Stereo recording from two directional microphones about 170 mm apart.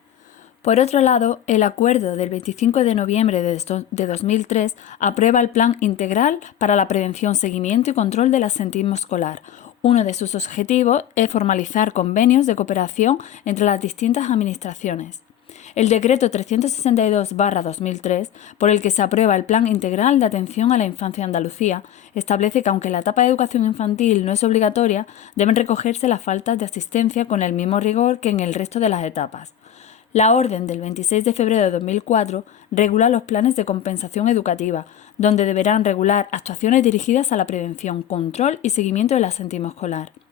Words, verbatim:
Por otro lado, el acuerdo del veinticinco de noviembre de dos mil tres aprueba el Plan Integral para la Prevención, Seguimiento y Control del Absentismo Escolar. Uno de sus objetivos es formalizar convenios de cooperación entre las distintas administraciones. El Decreto trescientos sesenta y dos barra dos mil tres, por el que se aprueba el Plan Integral de Atención a la Infancia de Andalucía, establece que aunque la etapa de educación infantil no es obligatoria, deben recogerse las faltas de asistencia con el mismo rigor que en el resto de las etapas. La orden del veintiséis de febrero de dos mil cuatro regula los planes de compensación educativa, donde deberán regular actuaciones dirigidas a la prevención, control y seguimiento del absentismo escolar.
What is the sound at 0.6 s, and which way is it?
Speech, 40° left (ahead or behind).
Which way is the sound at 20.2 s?
40° left (ahead or behind).